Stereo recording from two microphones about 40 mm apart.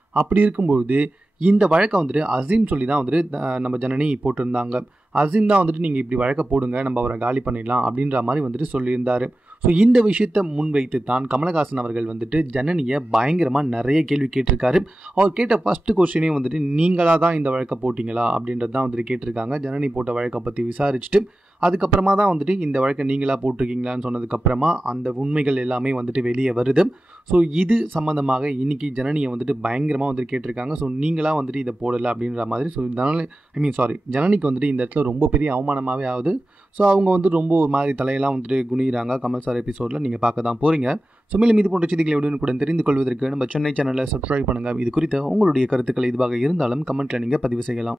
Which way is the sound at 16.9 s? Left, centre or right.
Right.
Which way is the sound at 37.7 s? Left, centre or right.
Right.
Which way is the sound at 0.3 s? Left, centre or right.
Right.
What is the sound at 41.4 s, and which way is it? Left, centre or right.
Speech, right.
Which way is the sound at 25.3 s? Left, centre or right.
Right.